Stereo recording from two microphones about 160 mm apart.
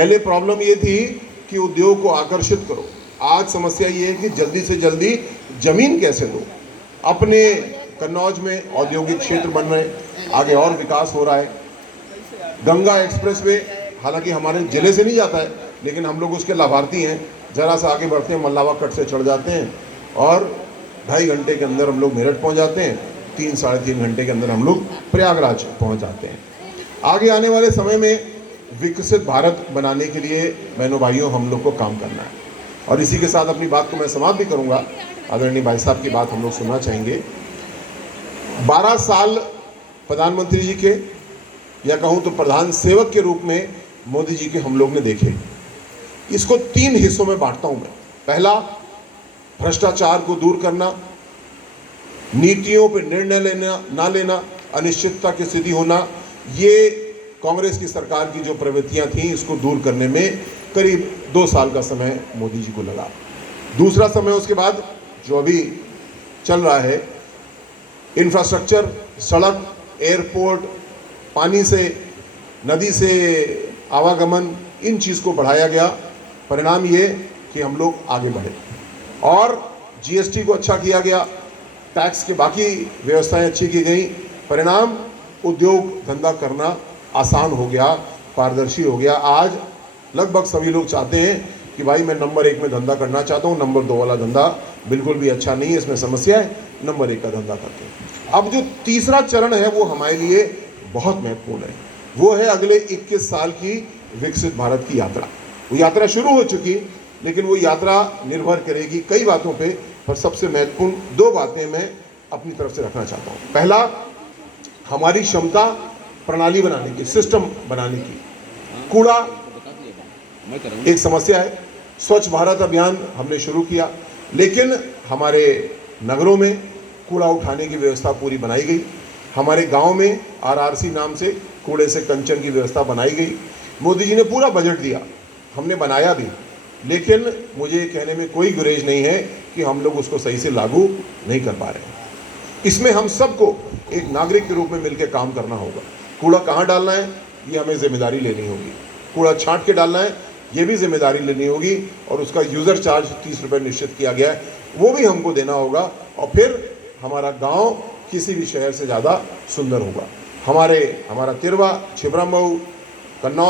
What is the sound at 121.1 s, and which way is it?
Speech, 50° right (ahead or behind).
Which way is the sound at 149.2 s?
25° right (ahead or behind).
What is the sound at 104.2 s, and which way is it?
A man's voice, 30° right (ahead or behind).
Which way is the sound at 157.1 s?
25° right (ahead or behind).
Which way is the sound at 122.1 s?
25° right (ahead or behind).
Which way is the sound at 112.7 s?
30° right (ahead or behind).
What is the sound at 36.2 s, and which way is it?
A man's voice, 30° right (ahead or behind).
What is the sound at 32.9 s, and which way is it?
A man's voice, 55° right (ahead or behind).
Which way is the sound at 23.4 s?
55° right (ahead or behind).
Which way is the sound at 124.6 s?
25° right (ahead or behind).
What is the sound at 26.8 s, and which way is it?
A man's voice, 55° right (ahead or behind).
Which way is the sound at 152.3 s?
30° right (ahead or behind).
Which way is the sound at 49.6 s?
35° right (ahead or behind).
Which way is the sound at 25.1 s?
55° right (ahead or behind).